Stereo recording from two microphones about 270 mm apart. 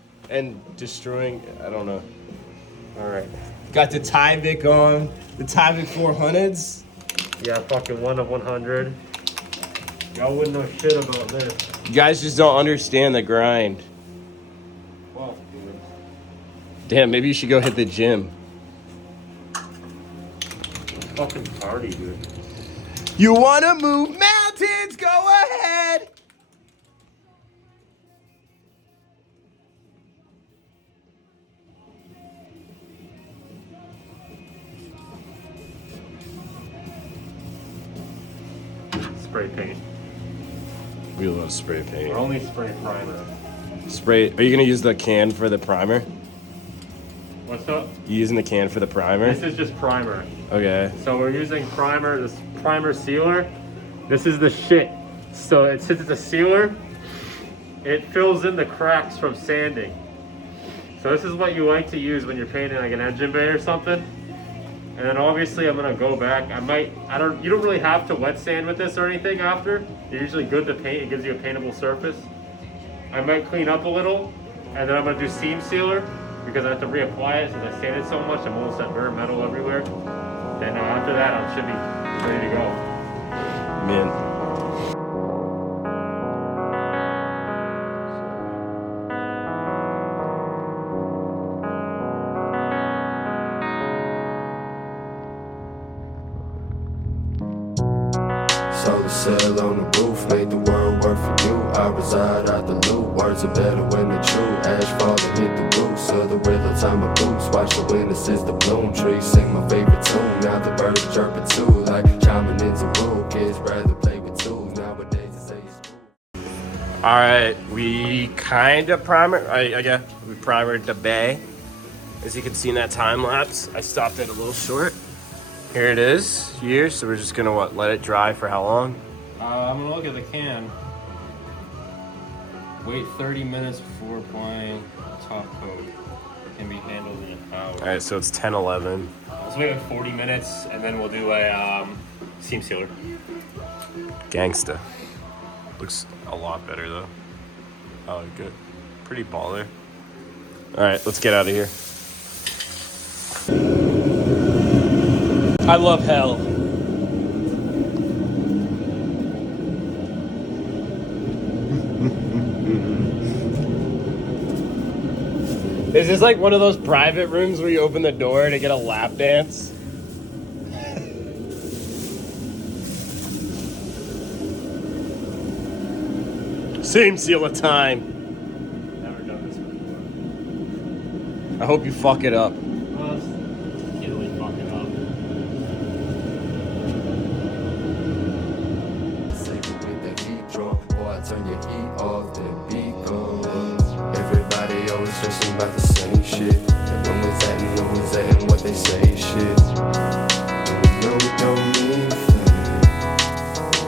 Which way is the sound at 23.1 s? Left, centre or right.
Centre.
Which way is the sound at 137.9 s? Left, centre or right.
Centre.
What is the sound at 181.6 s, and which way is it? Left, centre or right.
Speech, centre.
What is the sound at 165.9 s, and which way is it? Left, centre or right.
A man's voice, centre.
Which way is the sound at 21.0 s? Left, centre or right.
Centre.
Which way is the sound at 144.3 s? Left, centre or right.
Centre.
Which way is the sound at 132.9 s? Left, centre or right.
Left.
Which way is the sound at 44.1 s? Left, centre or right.
Left.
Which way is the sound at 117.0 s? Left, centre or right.
Centre.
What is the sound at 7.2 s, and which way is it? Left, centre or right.
Speech, centre.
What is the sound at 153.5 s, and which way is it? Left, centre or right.
Vehicle, centre.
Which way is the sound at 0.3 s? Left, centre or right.
Centre.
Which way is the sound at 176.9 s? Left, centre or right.
Centre.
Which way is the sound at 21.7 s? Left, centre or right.
Centre.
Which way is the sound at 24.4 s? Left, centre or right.
Centre.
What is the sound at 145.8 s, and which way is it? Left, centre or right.
Speech, centre.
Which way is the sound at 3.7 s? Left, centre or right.
Centre.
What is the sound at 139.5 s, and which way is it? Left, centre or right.
Speech, left.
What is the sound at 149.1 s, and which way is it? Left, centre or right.
Speech, centre.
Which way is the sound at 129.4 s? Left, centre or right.
Left.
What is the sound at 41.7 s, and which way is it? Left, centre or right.
Speech, left.